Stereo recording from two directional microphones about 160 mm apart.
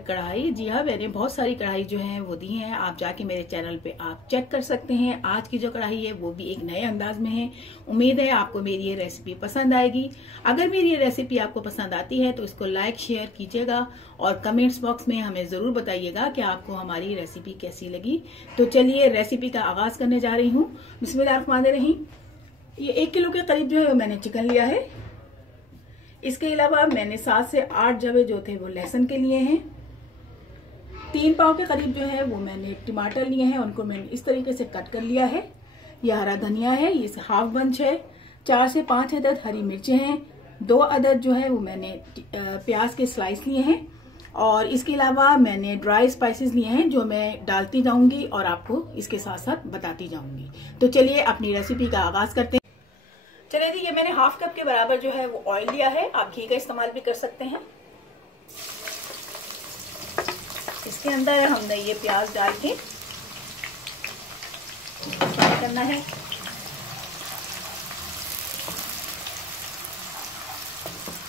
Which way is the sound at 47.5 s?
25° left (ahead or behind).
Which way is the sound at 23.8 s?
50° left (ahead or behind).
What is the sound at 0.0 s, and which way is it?
A woman's voice, 40° left (ahead or behind).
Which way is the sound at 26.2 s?
50° left (ahead or behind).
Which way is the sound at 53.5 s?
50° left (ahead or behind).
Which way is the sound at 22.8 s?
35° left (ahead or behind).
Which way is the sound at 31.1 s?
30° left (ahead or behind).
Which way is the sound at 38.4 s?
30° left (ahead or behind).